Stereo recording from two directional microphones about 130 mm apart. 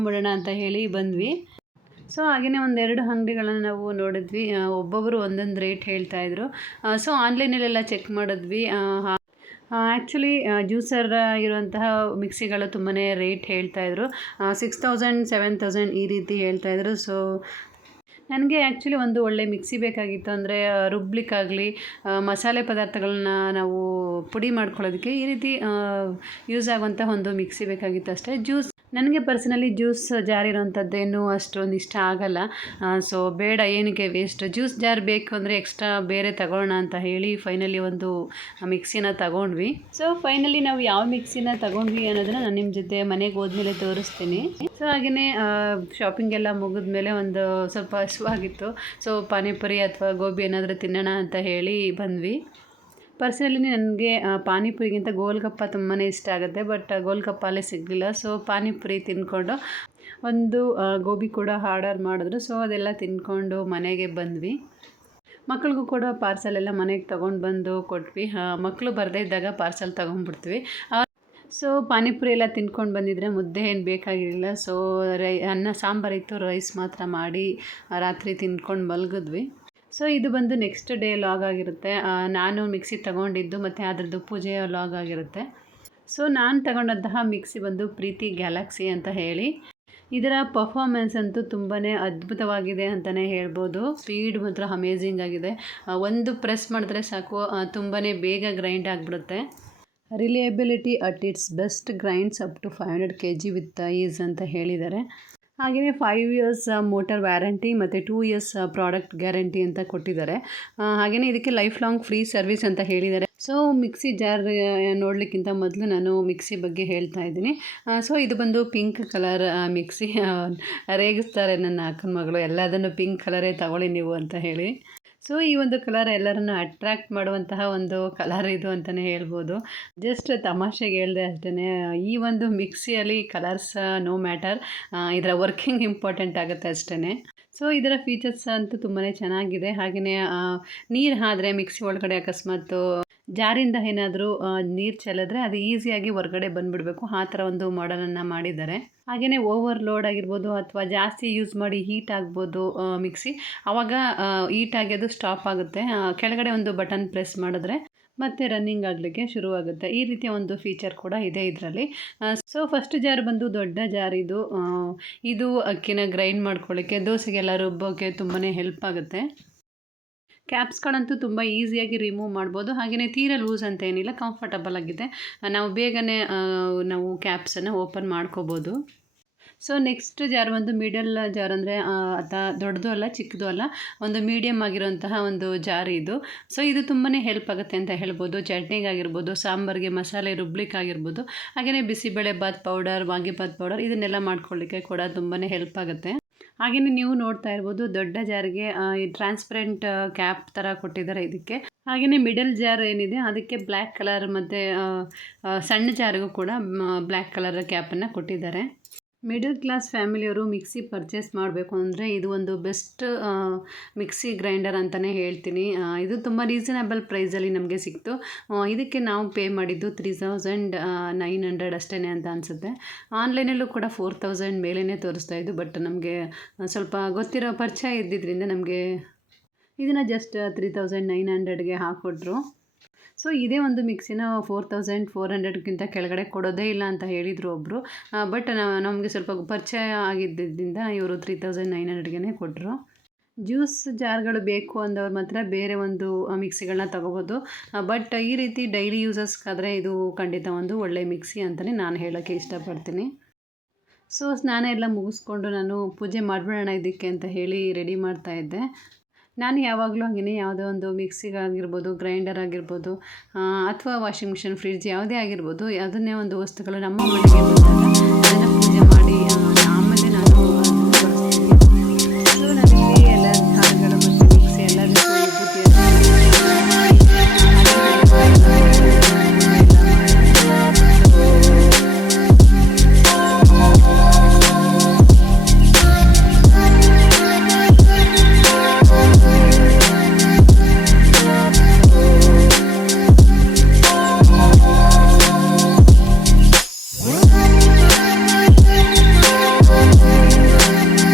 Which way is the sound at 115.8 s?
10° right (ahead or behind).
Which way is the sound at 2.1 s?
15° right (ahead or behind).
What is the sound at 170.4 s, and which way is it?
A woman's voice, 10° right (ahead or behind).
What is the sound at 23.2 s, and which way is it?
A woman's voice, 15° right (ahead or behind).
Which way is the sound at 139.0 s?
10° right (ahead or behind).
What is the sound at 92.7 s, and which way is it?
Speech, 15° right (ahead or behind).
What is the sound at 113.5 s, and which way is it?
Speech, 5° right (ahead or behind).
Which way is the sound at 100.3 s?
25° right (ahead or behind).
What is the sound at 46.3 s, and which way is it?
A woman's voice, 15° right (ahead or behind).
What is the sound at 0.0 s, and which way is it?
Speech, 10° right (ahead or behind).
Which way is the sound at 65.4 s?
15° right (ahead or behind).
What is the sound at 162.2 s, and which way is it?
Speech, 15° right (ahead or behind).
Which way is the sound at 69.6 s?
15° right (ahead or behind).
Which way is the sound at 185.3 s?
5° right (ahead or behind).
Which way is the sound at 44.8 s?
15° right (ahead or behind).